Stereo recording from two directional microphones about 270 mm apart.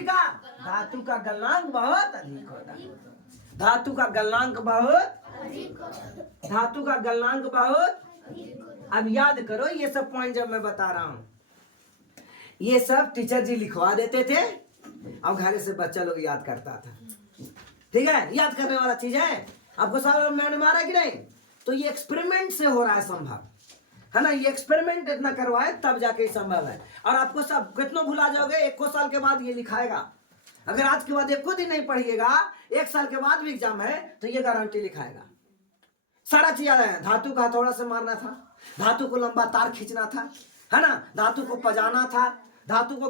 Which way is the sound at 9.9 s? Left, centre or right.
Centre.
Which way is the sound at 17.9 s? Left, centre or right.
Centre.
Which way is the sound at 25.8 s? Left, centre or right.
Left.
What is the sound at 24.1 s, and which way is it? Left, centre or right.
Speech, centre.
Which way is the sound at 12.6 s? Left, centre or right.
Centre.